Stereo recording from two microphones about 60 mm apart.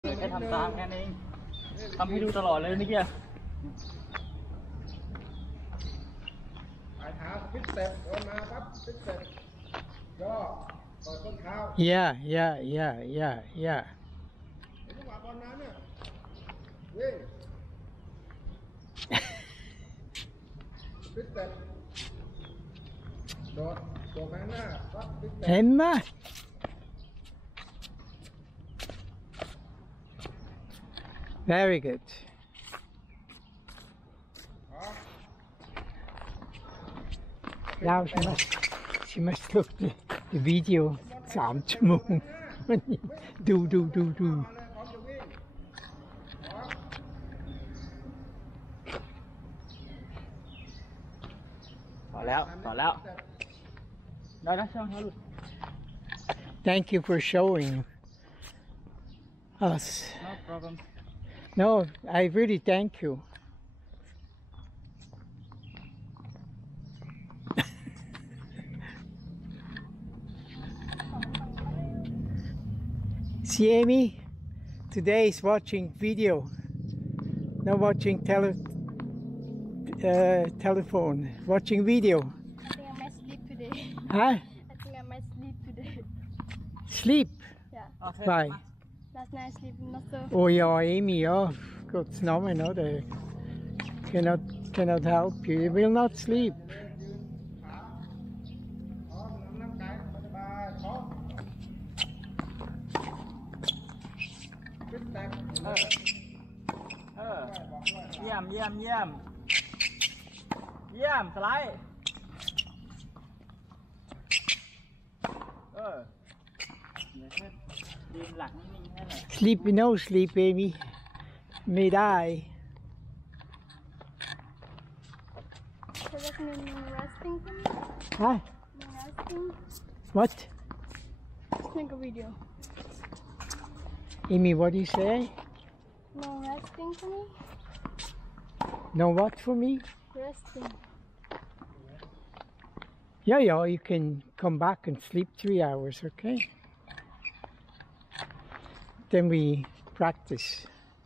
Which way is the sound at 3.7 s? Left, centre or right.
Right.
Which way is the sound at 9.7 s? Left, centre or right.
Centre.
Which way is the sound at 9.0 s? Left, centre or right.
Right.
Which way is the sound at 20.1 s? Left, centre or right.
Centre.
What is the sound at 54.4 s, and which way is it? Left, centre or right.
A man's voice, left.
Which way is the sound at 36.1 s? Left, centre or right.
Left.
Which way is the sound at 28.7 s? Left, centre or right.
Centre.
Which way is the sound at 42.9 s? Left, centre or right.
Centre.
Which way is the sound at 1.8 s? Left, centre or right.
Centre.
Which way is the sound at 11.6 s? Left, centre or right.
Centre.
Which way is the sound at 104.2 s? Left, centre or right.
Centre.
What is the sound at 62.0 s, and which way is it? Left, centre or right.
Speech, centre.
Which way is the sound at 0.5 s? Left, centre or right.
Left.